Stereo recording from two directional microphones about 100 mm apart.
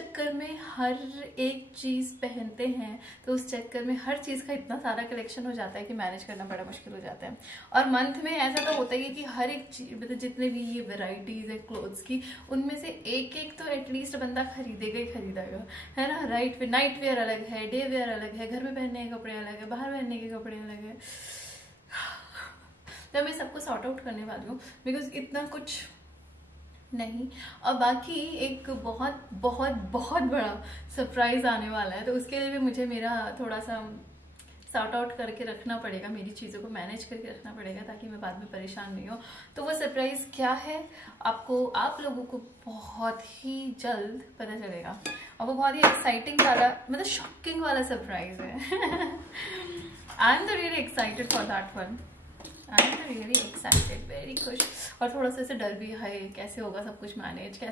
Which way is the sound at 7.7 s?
10° right (ahead or behind).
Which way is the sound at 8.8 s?
10° right (ahead or behind).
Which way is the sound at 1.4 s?
15° right (ahead or behind).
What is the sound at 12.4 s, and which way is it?
A woman's voice, 15° right (ahead or behind).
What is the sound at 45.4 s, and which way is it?
Speech, 15° right (ahead or behind).